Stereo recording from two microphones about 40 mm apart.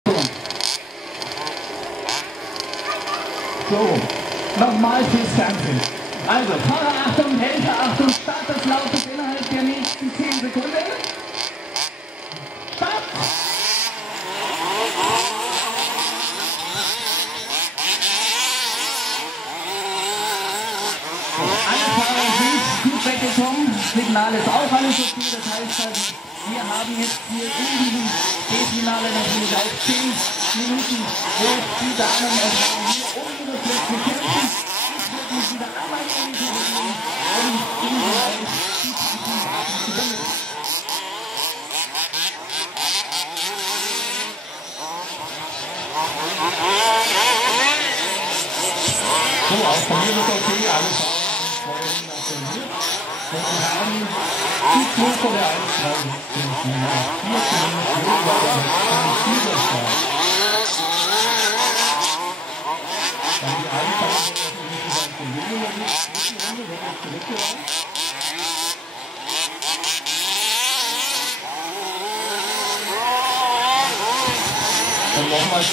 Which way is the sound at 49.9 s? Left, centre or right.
Left.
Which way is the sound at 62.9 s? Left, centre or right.
Centre.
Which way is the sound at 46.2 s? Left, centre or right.
Right.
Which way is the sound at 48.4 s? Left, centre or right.
Centre.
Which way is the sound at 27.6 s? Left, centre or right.
Centre.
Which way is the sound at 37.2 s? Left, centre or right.
Right.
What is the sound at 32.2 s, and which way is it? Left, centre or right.
Vehicle, centre.